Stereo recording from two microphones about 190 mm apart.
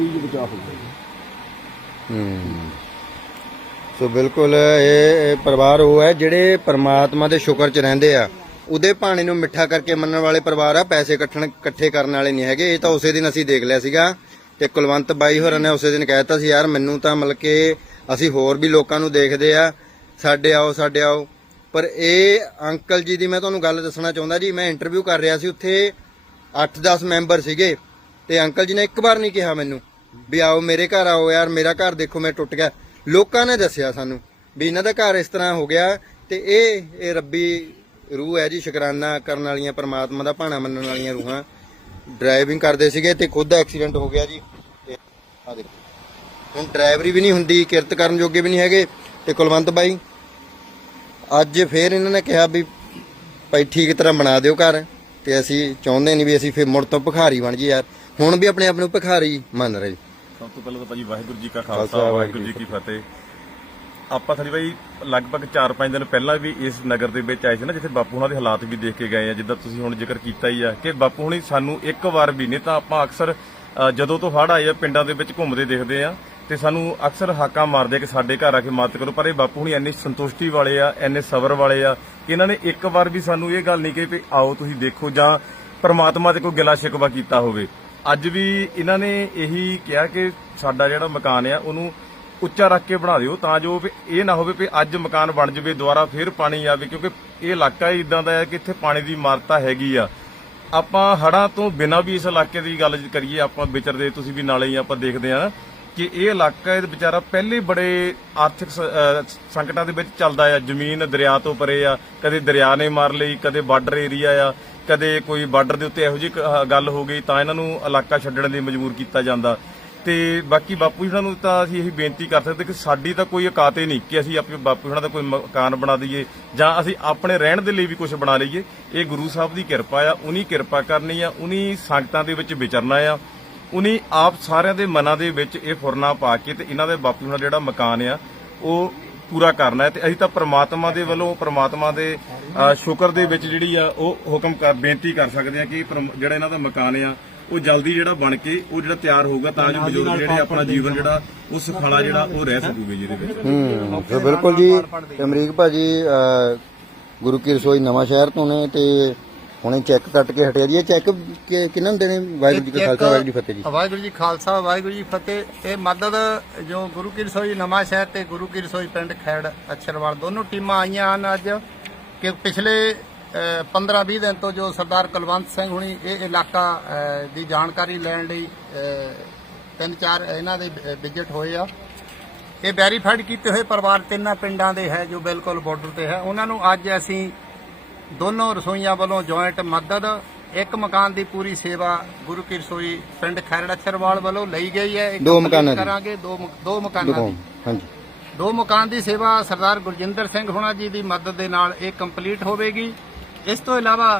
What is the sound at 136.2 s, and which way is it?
A man's voice, 5° left (ahead or behind).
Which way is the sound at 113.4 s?
Centre (ahead or behind).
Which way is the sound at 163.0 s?
Centre (ahead or behind).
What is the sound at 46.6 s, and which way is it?
A man's voice, centre (ahead or behind).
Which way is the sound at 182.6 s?
Centre (ahead or behind).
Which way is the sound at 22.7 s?
Centre (ahead or behind).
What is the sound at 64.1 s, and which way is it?
A man's voice, 5° left (ahead or behind).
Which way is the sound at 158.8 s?
20° right (ahead or behind).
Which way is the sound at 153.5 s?
15° right (ahead or behind).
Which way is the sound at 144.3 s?
45° left (ahead or behind).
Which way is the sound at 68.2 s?
10° left (ahead or behind).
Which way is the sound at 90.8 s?
10° left (ahead or behind).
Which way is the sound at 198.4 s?
10° right (ahead or behind).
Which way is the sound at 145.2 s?
65° left (ahead or behind).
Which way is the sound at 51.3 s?
Centre (ahead or behind).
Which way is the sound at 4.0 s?
Centre (ahead or behind).